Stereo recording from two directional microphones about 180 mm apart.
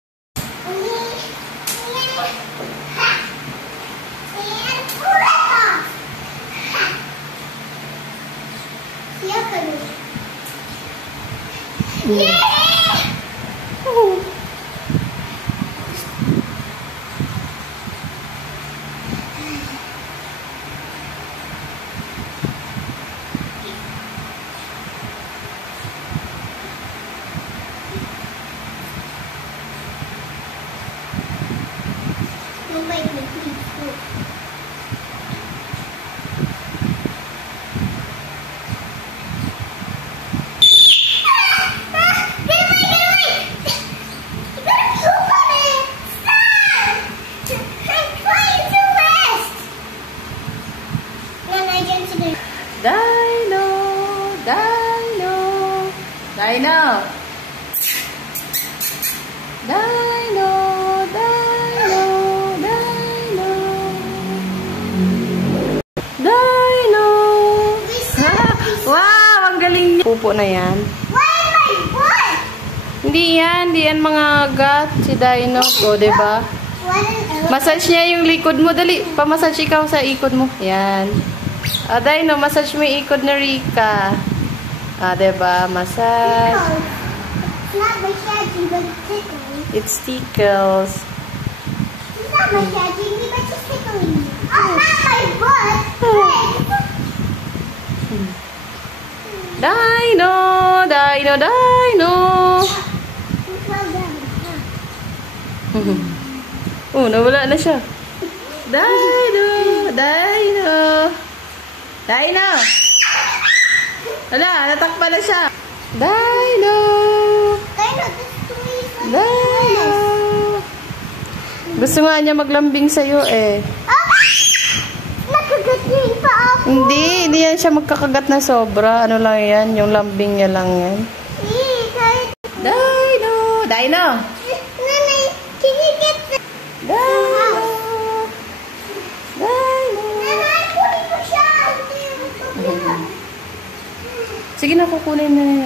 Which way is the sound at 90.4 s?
5° left (ahead or behind).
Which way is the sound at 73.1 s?
Centre (ahead or behind).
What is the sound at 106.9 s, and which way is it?
Speech, centre (ahead or behind).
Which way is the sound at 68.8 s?
20° left (ahead or behind).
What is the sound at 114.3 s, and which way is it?
A woman's voice, 20° left (ahead or behind).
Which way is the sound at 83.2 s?
Centre (ahead or behind).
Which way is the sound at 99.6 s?
5° left (ahead or behind).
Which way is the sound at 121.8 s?
15° left (ahead or behind).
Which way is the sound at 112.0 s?
15° left (ahead or behind).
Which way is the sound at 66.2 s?
10° left (ahead or behind).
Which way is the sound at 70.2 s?
5° left (ahead or behind).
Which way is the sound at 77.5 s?
Centre (ahead or behind).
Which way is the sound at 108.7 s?
20° left (ahead or behind).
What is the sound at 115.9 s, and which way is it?
Child singing, 20° left (ahead or behind).